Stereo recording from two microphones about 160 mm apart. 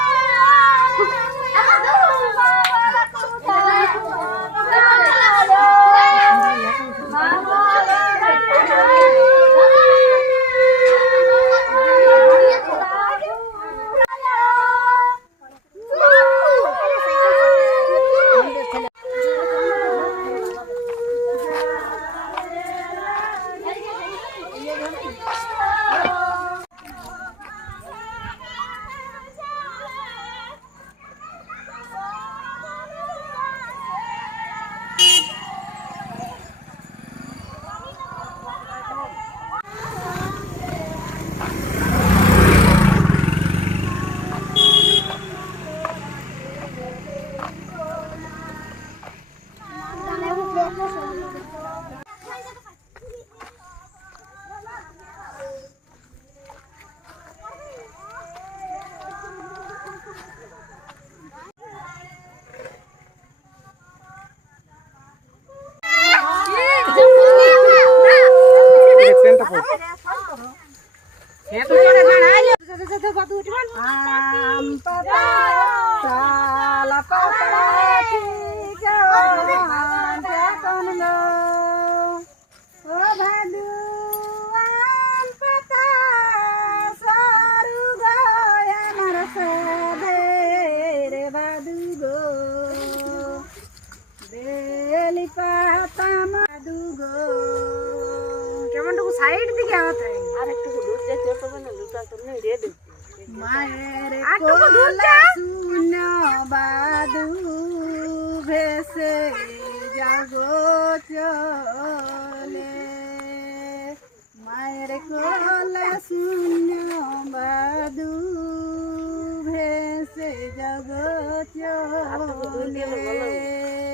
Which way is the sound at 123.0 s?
90° left.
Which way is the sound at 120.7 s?
55° left (ahead or behind).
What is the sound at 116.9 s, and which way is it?
Child singing, 65° left (ahead or behind).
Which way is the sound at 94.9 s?
60° left (ahead or behind).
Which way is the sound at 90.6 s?
55° left (ahead or behind).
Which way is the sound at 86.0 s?
45° left (ahead or behind).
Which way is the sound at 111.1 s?
50° left (ahead or behind).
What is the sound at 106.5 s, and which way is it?
Child singing, 75° left (ahead or behind).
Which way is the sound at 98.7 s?
15° right (ahead or behind).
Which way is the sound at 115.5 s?
75° left (ahead or behind).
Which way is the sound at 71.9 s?
90° right.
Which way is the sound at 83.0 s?
50° left (ahead or behind).